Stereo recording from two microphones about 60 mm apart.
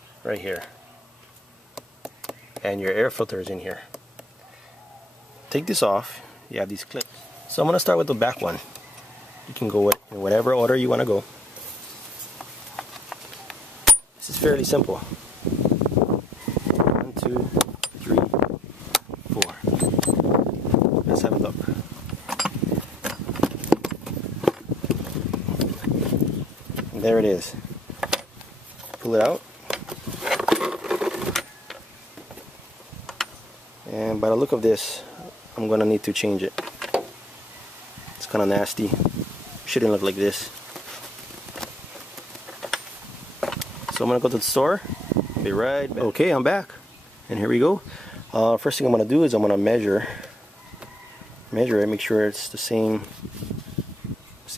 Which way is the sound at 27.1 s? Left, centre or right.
Centre.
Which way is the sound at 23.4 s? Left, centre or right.
Centre.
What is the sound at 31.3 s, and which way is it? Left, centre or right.
Vehicle, centre.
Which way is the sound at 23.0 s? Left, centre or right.
Centre.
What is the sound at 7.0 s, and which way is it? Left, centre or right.
Speech, left.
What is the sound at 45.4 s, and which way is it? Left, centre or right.
Speech, centre.